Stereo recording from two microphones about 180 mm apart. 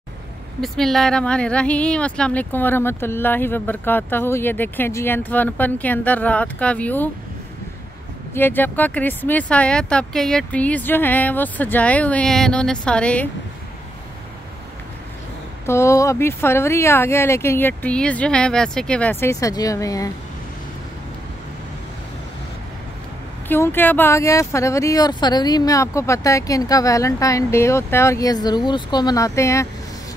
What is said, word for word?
बिस्मिल्लाहिर्रहमानिर्रहीम, अस्सलाम वालेकुम वरहमतुल्लाहि वबरकातुहू। ये देखें जी एंथवर्पन के अंदर रात का व्यू। ये जब का क्रिसमस आया तब के ये ट्रीज जो हैं वो सजाए हुए हैं इन्होंने सारे। तो अभी फरवरी आ गया लेकिन ये ट्रीज जो हैं वैसे के वैसे ही सजे हुए हैं, क्योंकि अब आ गया है फरवरी और फरवरी में आपको पता है कि इनका वैलेंटाइन डे होता है और ये ज़रूर उसको मनाते हैं।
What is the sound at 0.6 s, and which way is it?
Speech, centre (ahead or behind).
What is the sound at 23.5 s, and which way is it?
Speech, 10° left (ahead or behind).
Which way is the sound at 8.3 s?
10° left (ahead or behind).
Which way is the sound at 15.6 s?
15° left (ahead or behind).